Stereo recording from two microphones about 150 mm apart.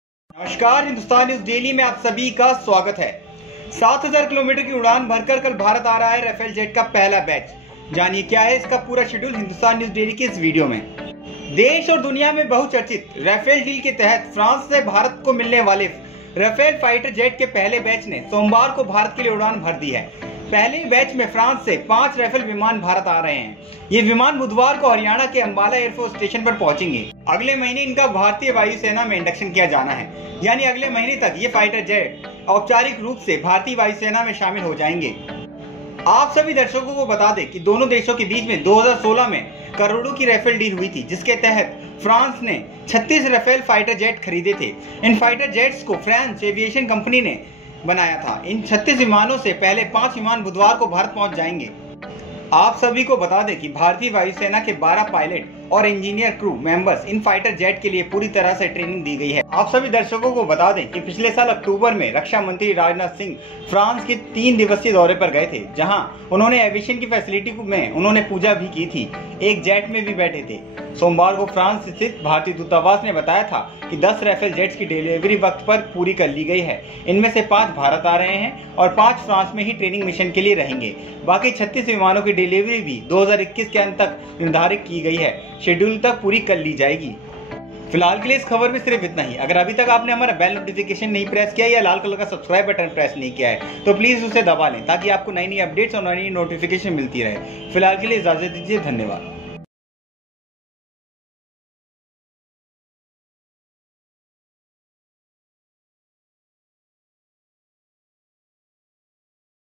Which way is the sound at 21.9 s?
40° left (ahead or behind).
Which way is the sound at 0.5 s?
45° left (ahead or behind).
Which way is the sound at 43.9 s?
50° left (ahead or behind).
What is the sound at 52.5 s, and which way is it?
A man's voice, 45° left (ahead or behind).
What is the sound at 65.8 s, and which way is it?
A man's voice, 35° left (ahead or behind).